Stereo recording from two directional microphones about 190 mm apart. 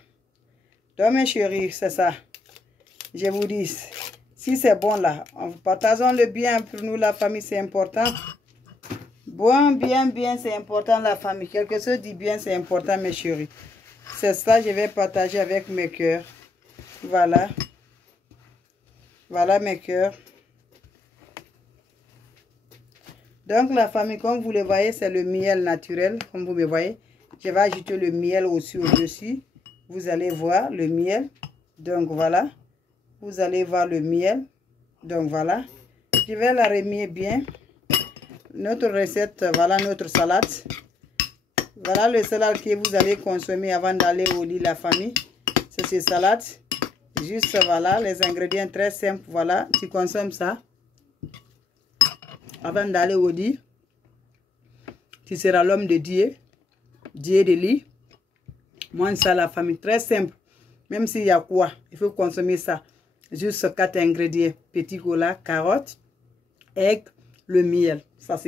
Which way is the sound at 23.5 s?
5° right (ahead or behind).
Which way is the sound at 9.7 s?
30° left (ahead or behind).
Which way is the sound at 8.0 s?
10° left (ahead or behind).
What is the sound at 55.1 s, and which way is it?
Speech, 10° right (ahead or behind).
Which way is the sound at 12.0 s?
30° left (ahead or behind).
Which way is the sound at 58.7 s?
10° right (ahead or behind).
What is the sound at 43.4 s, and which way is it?
Speech, 5° right (ahead or behind).